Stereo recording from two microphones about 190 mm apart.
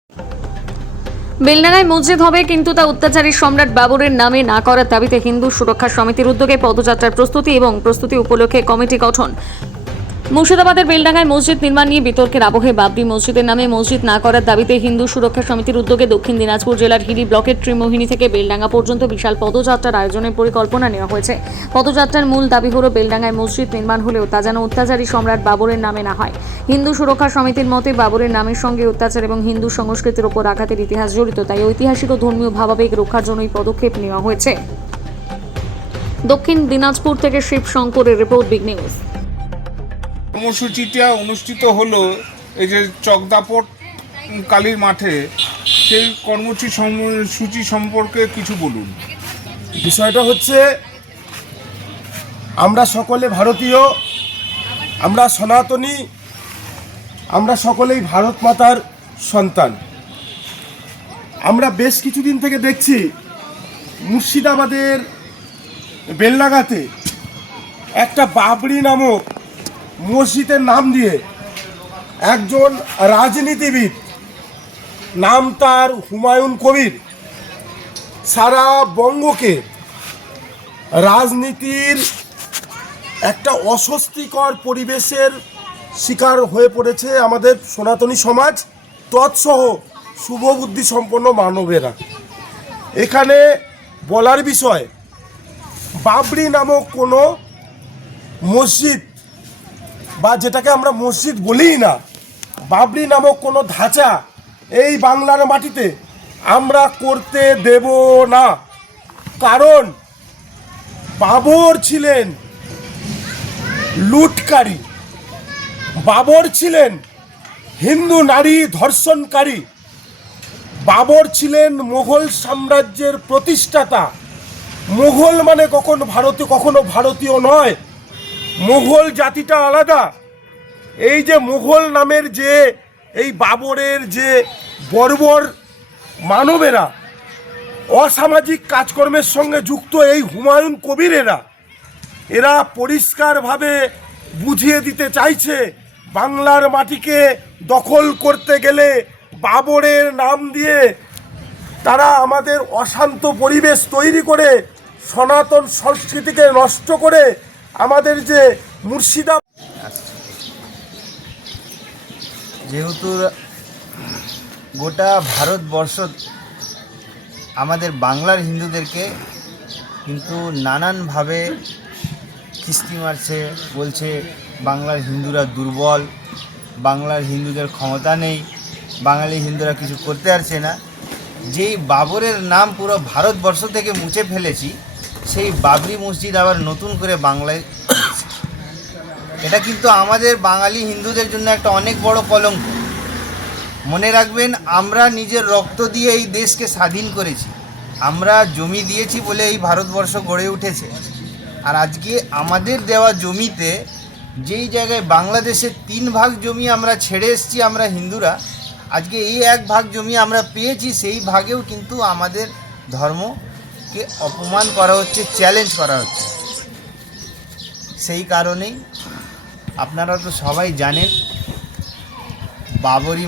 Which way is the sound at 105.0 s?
10° left (ahead or behind).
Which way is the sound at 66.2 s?
Centre (ahead or behind).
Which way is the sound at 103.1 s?
15° left (ahead or behind).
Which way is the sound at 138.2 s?
10° right (ahead or behind).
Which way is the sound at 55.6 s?
Centre (ahead or behind).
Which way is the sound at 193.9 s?
20° right (ahead or behind).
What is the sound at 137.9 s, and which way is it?
A man's voice, 5° left (ahead or behind).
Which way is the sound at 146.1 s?
5° left (ahead or behind).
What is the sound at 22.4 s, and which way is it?
Speech, 15° right (ahead or behind).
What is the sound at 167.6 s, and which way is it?
Speech, 20° right (ahead or behind).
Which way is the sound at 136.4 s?
10° left (ahead or behind).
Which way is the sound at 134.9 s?
10° left (ahead or behind).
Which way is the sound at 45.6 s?
75° left (ahead or behind).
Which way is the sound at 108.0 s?
5° left (ahead or behind).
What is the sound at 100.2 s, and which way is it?
Speech, 20° left (ahead or behind).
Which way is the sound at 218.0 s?
20° right (ahead or behind).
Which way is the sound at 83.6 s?
35° left (ahead or behind).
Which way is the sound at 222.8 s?
20° right (ahead or behind).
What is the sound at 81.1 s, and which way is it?
A man's voice, 35° left (ahead or behind).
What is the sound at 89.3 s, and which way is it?
Speech, 15° left (ahead or behind).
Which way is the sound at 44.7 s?
50° left (ahead or behind).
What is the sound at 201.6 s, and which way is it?
Speech, 20° right (ahead or behind).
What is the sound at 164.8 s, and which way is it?
Speech, 20° right (ahead or behind).